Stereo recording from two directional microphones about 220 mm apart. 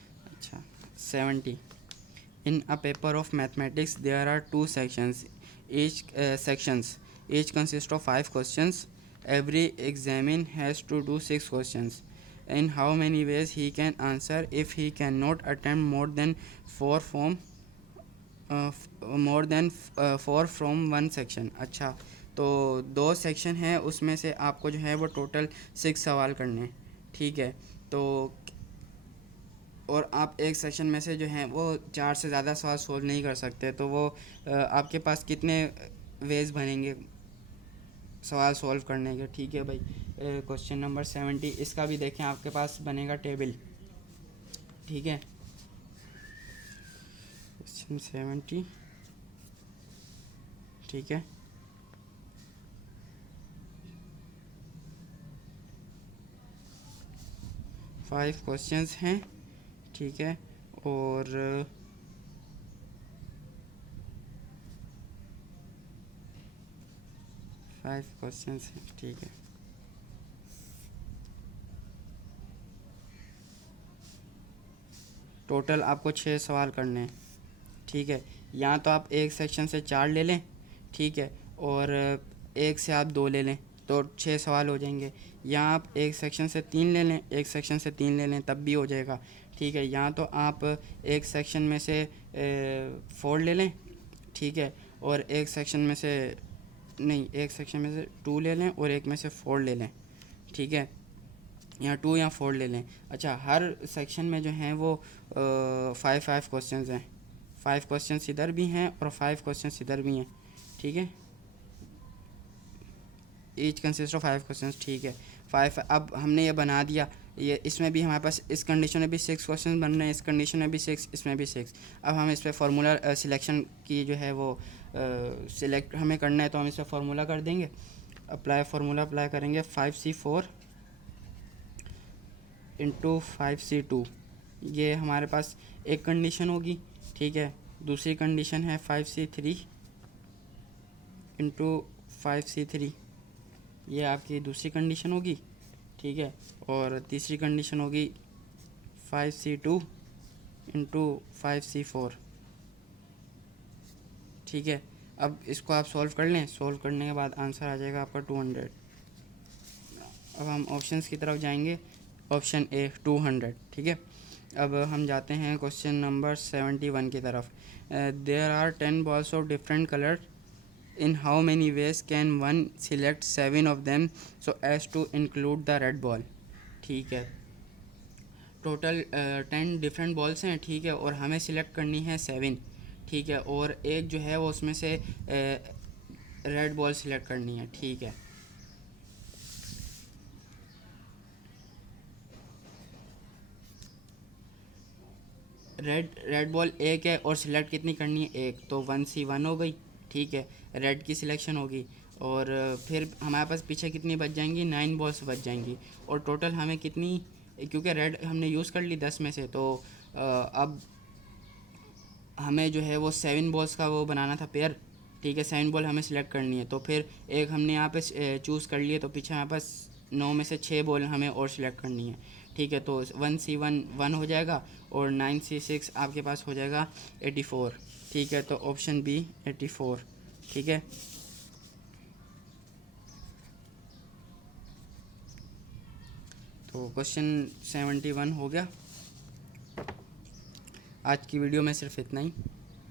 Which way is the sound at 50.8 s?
40° right (ahead or behind).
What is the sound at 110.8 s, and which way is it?
Speech, 40° right (ahead or behind).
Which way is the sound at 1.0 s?
40° right (ahead or behind).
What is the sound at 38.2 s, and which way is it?
Speech, 40° right (ahead or behind).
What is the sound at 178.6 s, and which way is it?
Speech, 35° right (ahead or behind).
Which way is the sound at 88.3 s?
40° right (ahead or behind).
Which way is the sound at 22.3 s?
45° right (ahead or behind).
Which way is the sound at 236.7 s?
40° right (ahead or behind).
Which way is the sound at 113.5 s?
40° right (ahead or behind).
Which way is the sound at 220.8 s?
35° right (ahead or behind).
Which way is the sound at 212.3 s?
35° right (ahead or behind).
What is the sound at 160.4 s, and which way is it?
Speech, 40° right (ahead or behind).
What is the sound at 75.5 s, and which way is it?
Speech, 40° right (ahead or behind).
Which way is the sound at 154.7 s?
40° right (ahead or behind).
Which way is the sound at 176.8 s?
40° right (ahead or behind).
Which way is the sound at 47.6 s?
40° right (ahead or behind).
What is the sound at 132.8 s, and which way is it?
Speech, 35° right (ahead or behind).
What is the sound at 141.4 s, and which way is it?
Speech, 35° right (ahead or behind).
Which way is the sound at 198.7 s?
30° right (ahead or behind).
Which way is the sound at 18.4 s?
45° right (ahead or behind).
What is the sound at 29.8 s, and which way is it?
Speech, 45° right (ahead or behind).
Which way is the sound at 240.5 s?
40° right (ahead or behind).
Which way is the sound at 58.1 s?
40° right (ahead or behind).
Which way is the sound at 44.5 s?
35° right (ahead or behind).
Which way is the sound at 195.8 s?
30° right (ahead or behind).